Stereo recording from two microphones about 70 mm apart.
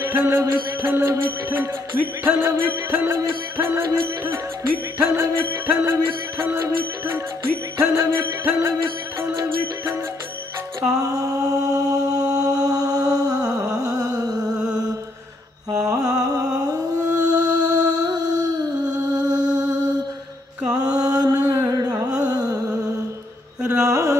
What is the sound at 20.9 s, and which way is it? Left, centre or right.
Music, right.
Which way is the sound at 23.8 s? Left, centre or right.
Right.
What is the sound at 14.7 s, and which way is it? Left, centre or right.
Mantra, right.